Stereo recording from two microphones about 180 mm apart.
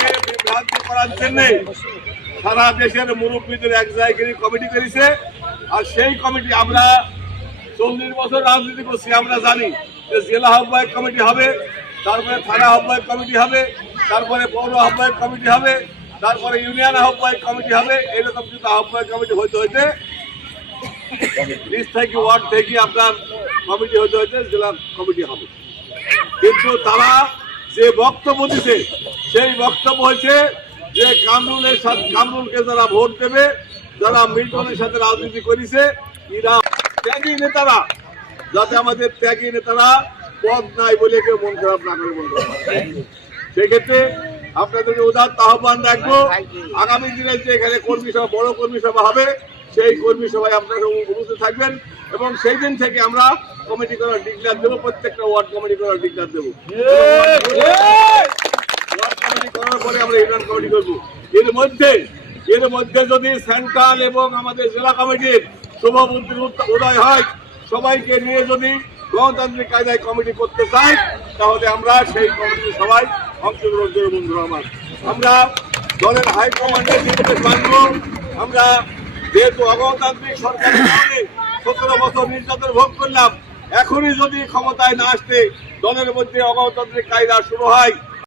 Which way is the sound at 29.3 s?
25° left (ahead or behind).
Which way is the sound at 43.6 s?
25° left (ahead or behind).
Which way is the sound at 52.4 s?
25° left (ahead or behind).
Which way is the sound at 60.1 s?
25° left (ahead or behind).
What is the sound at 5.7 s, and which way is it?
A man's voice, 20° left (ahead or behind).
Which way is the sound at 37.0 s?
25° left (ahead or behind).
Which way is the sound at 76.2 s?
25° left (ahead or behind).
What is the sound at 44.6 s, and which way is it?
A man's voice, 25° left (ahead or behind).